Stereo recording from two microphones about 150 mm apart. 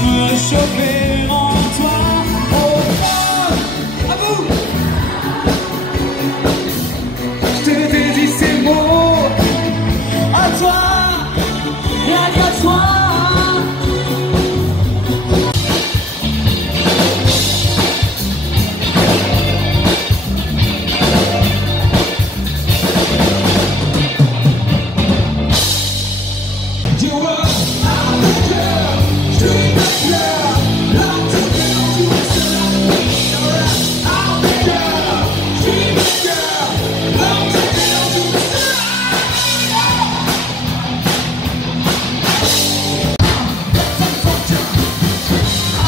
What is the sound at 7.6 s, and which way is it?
Music, 90° left.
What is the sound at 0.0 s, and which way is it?
Music, 50° left (ahead or behind).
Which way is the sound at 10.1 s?
55° left (ahead or behind).